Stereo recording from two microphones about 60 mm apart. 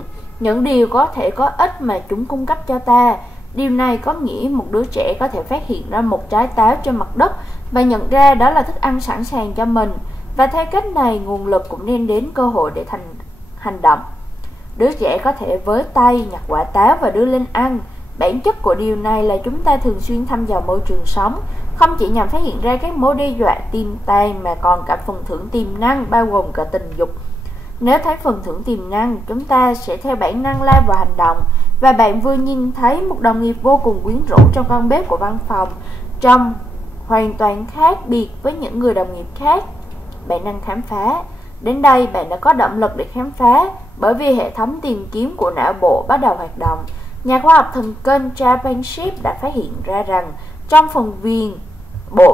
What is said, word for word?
Những điều có thể có ích mà chúng cung cấp cho ta. Điều này có nghĩa một đứa trẻ có thể phát hiện ra một trái táo trên mặt đất và nhận ra đó là thức ăn sẵn sàng cho mình. Và theo cách này, nguồn lực cũng đem đến cơ hội để thành hành động. Đứa trẻ có thể với tay nhặt quả táo và đưa lên ăn. Bản chất của điều này là chúng ta thường xuyên thăm dò môi trường sống, không chỉ nhằm phát hiện ra các mối đe dọa tiềm tàng mà còn cả phần thưởng tiềm năng, bao gồm cả tình dục. Nếu thấy phần thưởng tiềm năng, chúng ta sẽ theo bản năng lao vào hành động. Và bạn vừa nhìn thấy một đồng nghiệp vô cùng quyến rũ trong căn bếp của văn phòng, trông hoàn toàn khác biệt với những người đồng nghiệp khác. Bạn đang khám phá. Đến đây bạn đã có động lực để khám phá, bởi vì hệ thống tìm kiếm của não bộ bắt đầu hoạt động. Nhà khoa học thần kinh Charles Bishop đã phát hiện ra rằng trong phần viền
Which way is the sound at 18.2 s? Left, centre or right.
Left.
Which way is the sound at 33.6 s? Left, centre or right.
Left.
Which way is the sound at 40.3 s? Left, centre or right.
Left.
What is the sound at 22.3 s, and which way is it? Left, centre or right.
A woman's voice, left.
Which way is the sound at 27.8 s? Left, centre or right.
Left.